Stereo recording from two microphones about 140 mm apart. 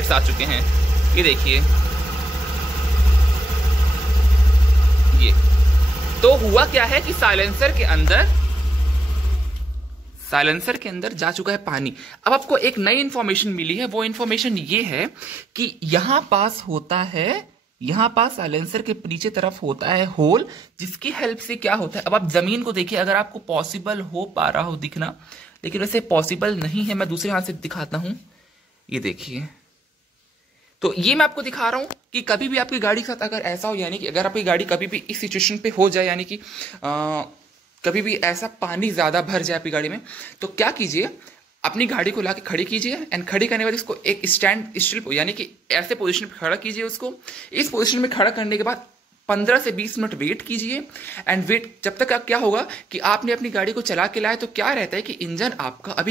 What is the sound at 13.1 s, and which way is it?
Speech, 10° left (ahead or behind).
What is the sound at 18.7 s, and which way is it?
Speech, 45° right (ahead or behind).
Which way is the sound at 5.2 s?
5° right (ahead or behind).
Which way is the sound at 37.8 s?
5° left (ahead or behind).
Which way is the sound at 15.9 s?
45° right (ahead or behind).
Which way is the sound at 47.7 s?
30° left (ahead or behind).